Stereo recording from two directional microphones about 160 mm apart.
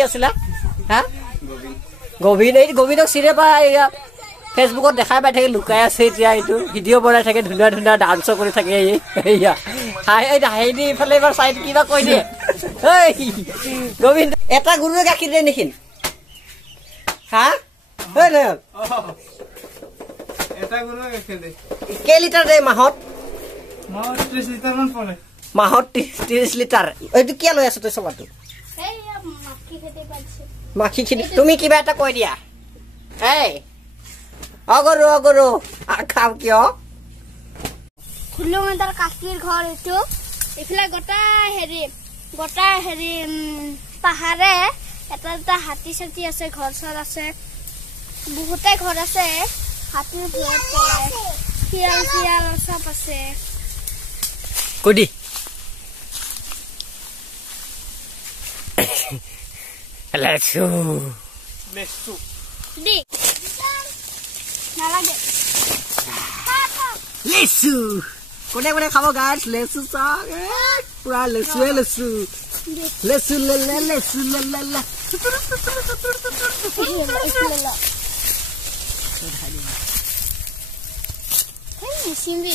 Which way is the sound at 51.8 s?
50° right (ahead or behind).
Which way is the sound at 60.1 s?
10° right (ahead or behind).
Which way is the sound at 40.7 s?
50° right (ahead or behind).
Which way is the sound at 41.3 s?
55° right (ahead or behind).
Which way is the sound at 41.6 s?
30° right (ahead or behind).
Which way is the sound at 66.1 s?
Centre (ahead or behind).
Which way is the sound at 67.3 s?
Centre (ahead or behind).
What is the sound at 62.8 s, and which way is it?
Speech, 40° right (ahead or behind).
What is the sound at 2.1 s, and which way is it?
Speech, centre (ahead or behind).